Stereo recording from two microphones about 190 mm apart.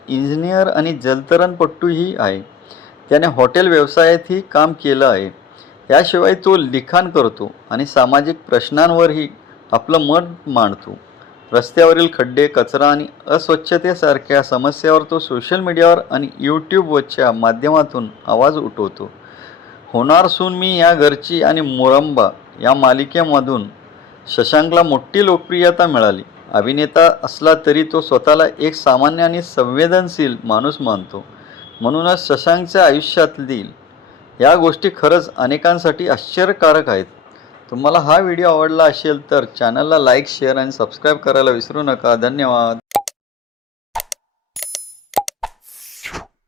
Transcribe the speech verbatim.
Engineer आणि जलतरणपटूही आहे. त्याने हॉटेल व्यवसायातही काम केलं आहे. याशिवाय तो लिखाण करतो आणि सामाजिक प्रश्नांवरही आपलं मत मांडतो. रस्त्यावरील खड्डे, कचरा आणि अस्वच्छतेसारख्या समस्यावर तो सोशल मीडियावर आणि यूट्यूबच्या माध्यमातून आवाज उठवतो. होणार सून मी या घरची आणि मोरंबा या मालिकेमधून शशांकला मोठी लोकप्रियता मिळाली. अभिनेता असला तरी तो स्वतःला एक सामान्य आणि संवेदनशील माणूस मानतो. म्हणूनच शशांकच्या आयुष्यातील या गोष्टी खरंच अनेकांसाठी आश्चर्यकारक आहेत. तुम्हाला हा व्हिडिओ आवडला असेल तर चॅनलला लाईक, शेअर आणि सबस्क्राईब करायला विसरू नका. धन्यवाद.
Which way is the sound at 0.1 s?
10° left (ahead or behind).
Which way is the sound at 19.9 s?
15° left (ahead or behind).